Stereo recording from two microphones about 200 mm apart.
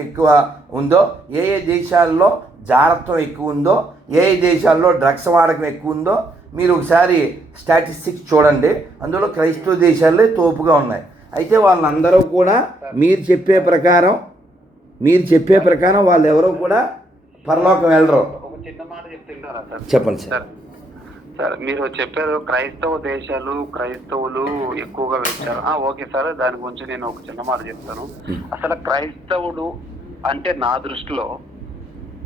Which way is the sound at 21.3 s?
65° right (ahead or behind).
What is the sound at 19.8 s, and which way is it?
A man's voice, centre (ahead or behind).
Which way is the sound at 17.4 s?
Centre (ahead or behind).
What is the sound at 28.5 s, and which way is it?
A man's voice, 10° right (ahead or behind).